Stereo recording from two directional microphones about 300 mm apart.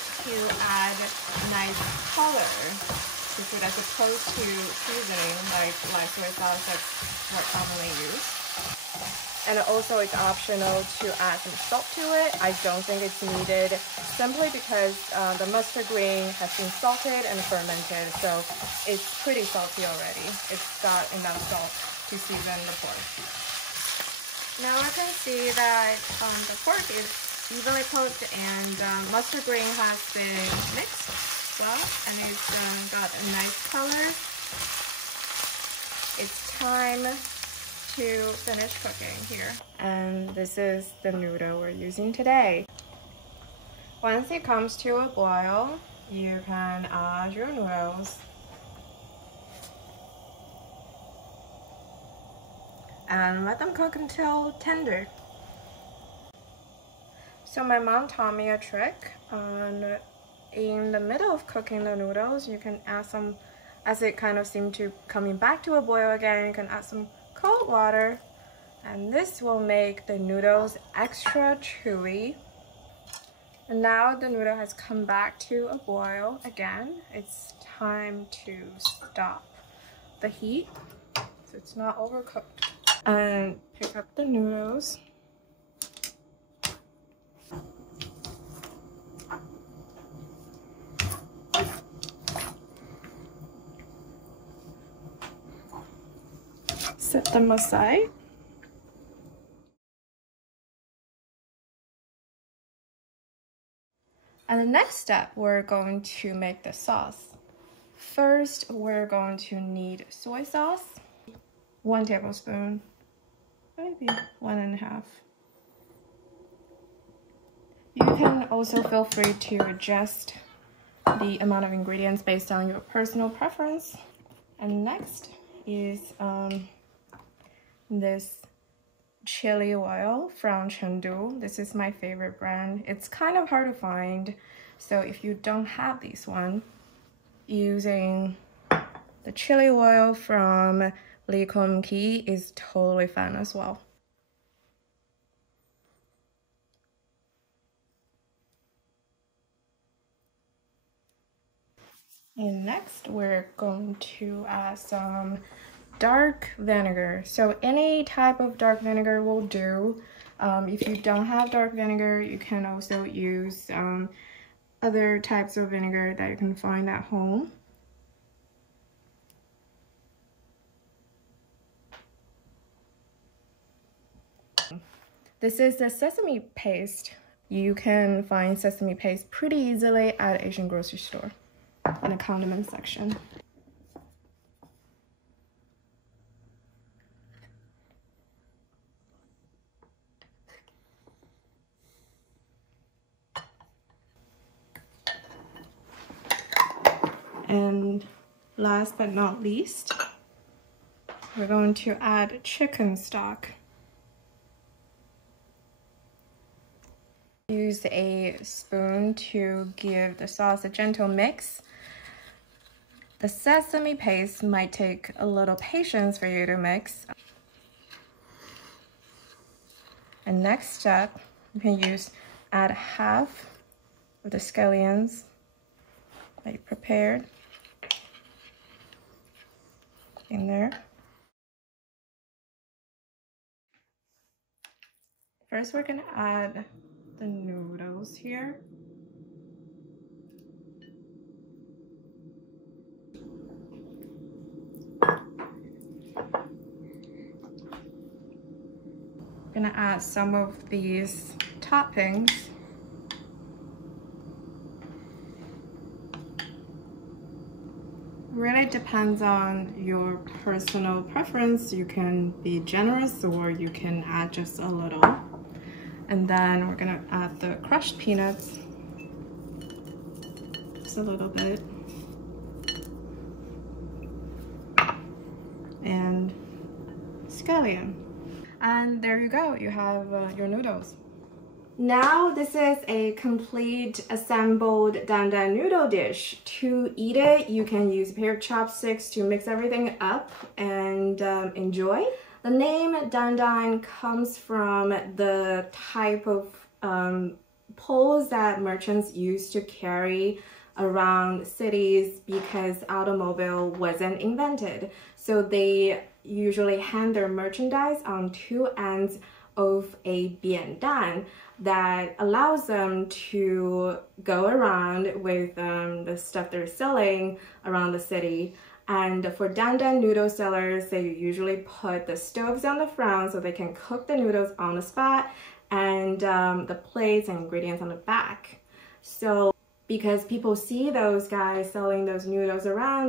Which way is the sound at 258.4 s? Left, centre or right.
Right.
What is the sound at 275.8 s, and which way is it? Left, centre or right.
Speech, right.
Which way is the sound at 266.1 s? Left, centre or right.
Right.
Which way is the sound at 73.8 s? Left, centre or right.
Right.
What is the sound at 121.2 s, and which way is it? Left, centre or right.
Speech, right.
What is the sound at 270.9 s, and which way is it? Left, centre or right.
Dishes, right.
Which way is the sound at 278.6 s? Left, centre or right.
Right.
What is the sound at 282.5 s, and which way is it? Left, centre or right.
Speech, centre.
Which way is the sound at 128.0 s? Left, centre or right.
Right.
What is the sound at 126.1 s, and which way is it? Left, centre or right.
Speech, right.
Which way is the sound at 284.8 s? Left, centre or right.
Centre.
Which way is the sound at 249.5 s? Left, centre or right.
Right.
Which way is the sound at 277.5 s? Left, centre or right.
Right.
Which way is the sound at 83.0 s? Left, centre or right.
Right.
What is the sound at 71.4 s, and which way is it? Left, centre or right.
Speech, right.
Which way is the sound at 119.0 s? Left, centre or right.
Right.